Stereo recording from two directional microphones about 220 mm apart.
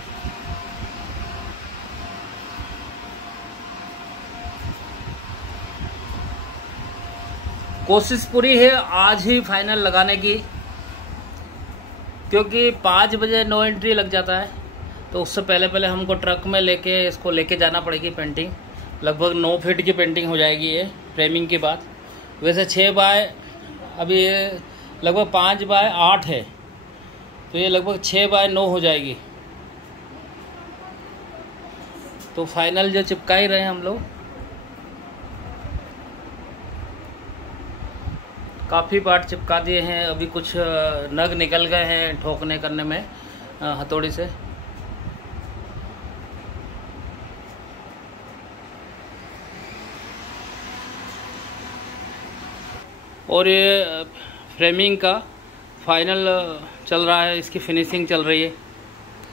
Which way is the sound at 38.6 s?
15° right (ahead or behind).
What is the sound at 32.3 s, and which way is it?
Speech, 20° right (ahead or behind).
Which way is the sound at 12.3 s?
15° right (ahead or behind).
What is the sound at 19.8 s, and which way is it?
Speech, 15° right (ahead or behind).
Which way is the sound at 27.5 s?
25° right (ahead or behind).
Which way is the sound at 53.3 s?
5° right (ahead or behind).